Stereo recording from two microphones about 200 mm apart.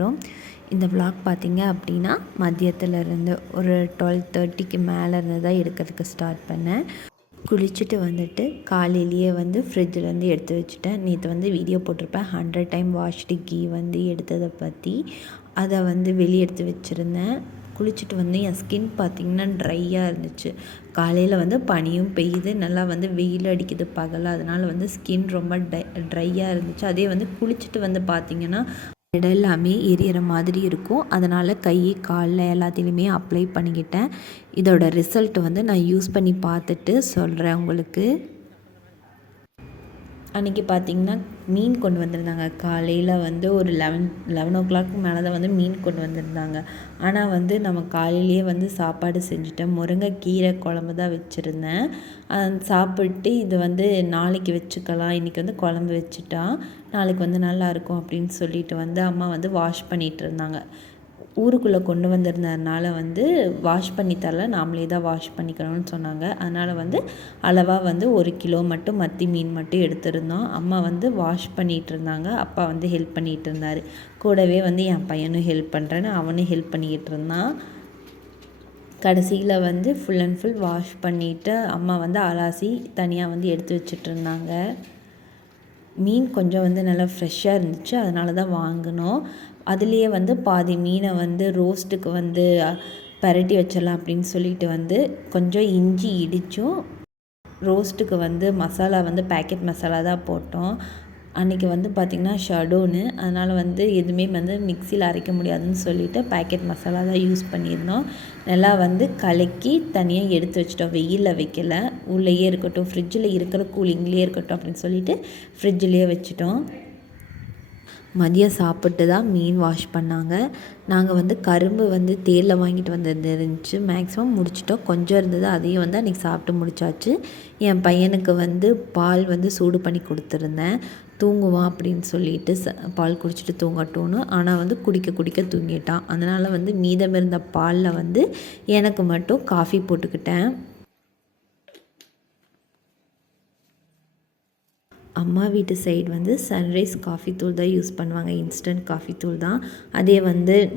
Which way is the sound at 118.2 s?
40° left (ahead or behind).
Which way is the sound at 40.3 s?
30° left (ahead or behind).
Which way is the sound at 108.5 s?
35° left (ahead or behind).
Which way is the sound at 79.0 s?
35° left (ahead or behind).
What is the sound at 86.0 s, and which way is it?
A woman's voice, 30° left (ahead or behind).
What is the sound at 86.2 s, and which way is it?
A woman's voice, 35° left (ahead or behind).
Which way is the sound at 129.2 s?
35° left (ahead or behind).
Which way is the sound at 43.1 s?
35° left (ahead or behind).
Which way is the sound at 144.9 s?
35° left (ahead or behind).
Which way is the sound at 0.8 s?
45° left (ahead or behind).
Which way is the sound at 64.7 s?
35° left (ahead or behind).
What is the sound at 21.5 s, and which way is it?
A woman's voice, 40° left (ahead or behind).